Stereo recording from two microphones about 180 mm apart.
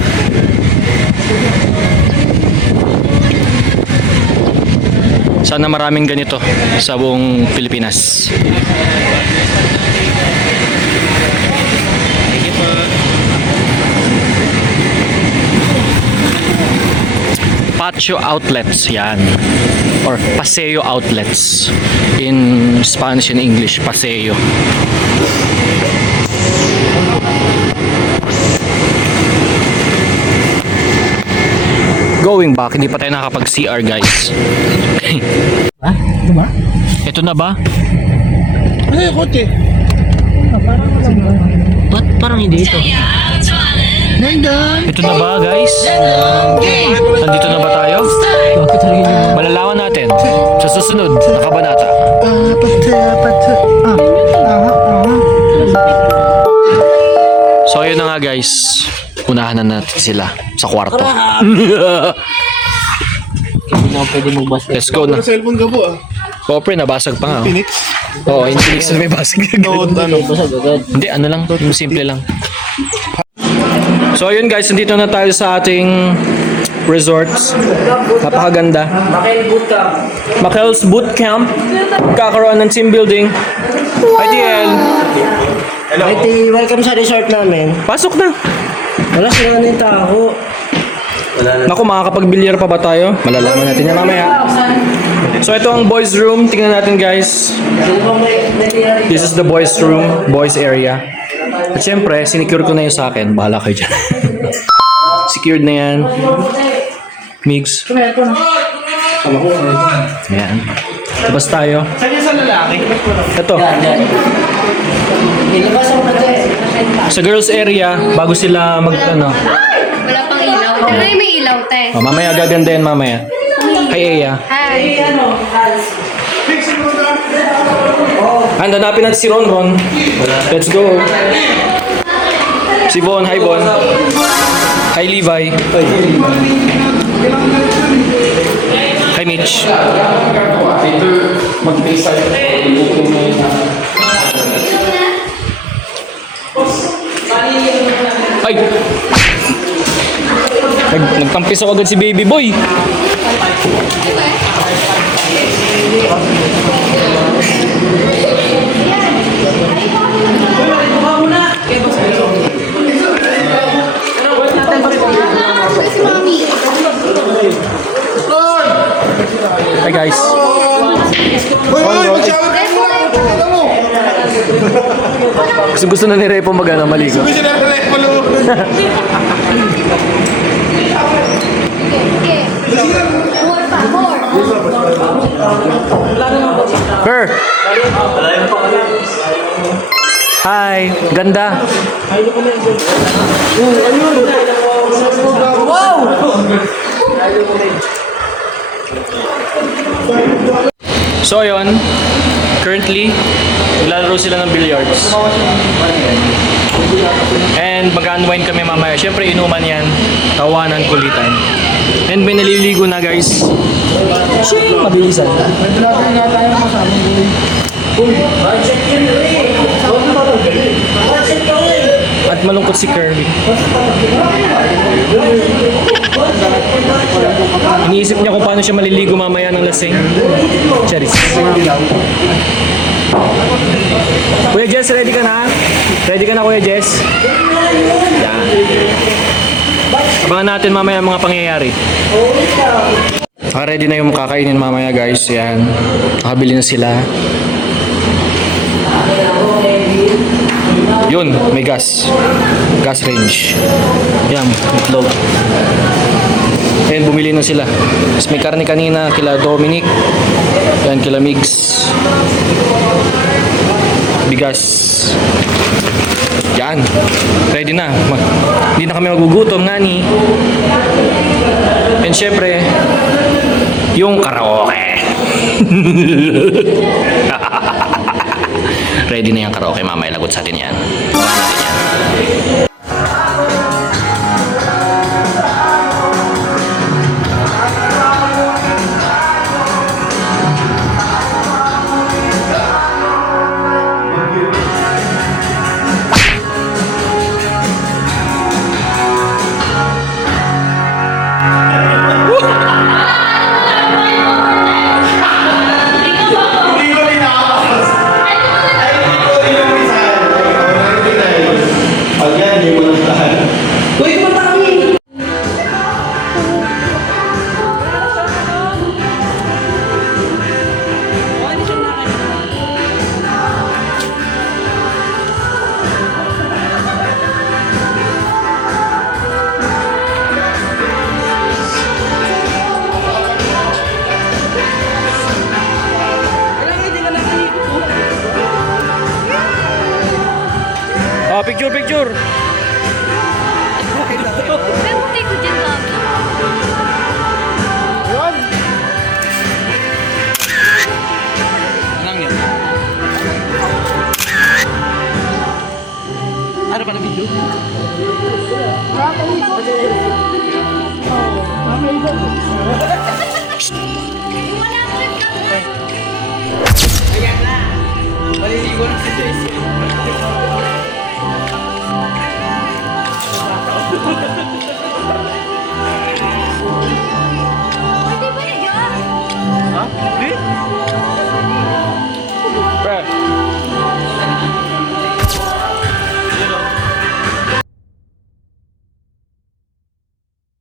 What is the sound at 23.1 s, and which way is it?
Speech, 20° left (ahead or behind).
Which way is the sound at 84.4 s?
Centre (ahead or behind).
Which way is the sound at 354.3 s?
Centre (ahead or behind).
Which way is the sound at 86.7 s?
40° left (ahead or behind).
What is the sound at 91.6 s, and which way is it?
Speech, 10° left (ahead or behind).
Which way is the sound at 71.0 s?
15° left (ahead or behind).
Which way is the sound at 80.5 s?
10° left (ahead or behind).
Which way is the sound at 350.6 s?
Centre (ahead or behind).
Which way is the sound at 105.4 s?
10° left (ahead or behind).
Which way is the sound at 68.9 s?
15° left (ahead or behind).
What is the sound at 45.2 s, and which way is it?
Speech, 20° right (ahead or behind).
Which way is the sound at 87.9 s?
15° left (ahead or behind).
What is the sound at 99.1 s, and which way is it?
A man's voice, 15° left (ahead or behind).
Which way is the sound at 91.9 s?
10° left (ahead or behind).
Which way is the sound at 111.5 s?
5° left (ahead or behind).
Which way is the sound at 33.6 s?
5° left (ahead or behind).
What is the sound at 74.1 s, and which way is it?
Speech, 5° left (ahead or behind).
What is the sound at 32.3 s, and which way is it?
Speech, 15° left (ahead or behind).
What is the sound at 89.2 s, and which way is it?
Speech, centre (ahead or behind).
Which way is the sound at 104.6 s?
Centre (ahead or behind).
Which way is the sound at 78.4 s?
20° left (ahead or behind).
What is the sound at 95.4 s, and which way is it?
A man's voice, 15° left (ahead or behind).